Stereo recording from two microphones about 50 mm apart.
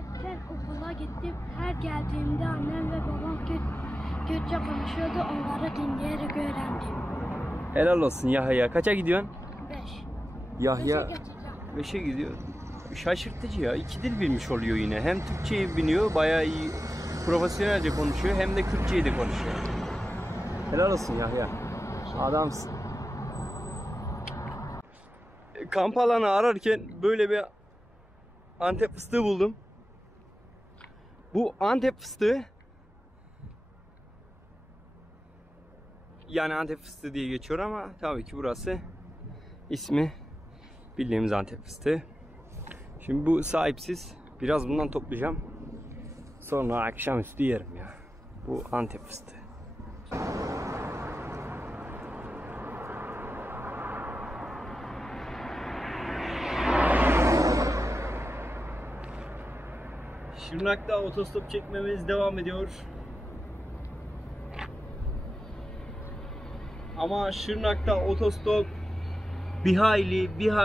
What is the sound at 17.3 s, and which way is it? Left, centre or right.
Speech, centre.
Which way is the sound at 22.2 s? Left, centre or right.
Right.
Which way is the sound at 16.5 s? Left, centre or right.
Right.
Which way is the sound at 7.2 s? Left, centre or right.
Centre.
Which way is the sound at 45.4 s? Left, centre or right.
Right.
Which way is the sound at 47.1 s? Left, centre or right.
Right.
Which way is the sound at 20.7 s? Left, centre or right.
Right.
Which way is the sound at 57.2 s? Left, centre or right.
Right.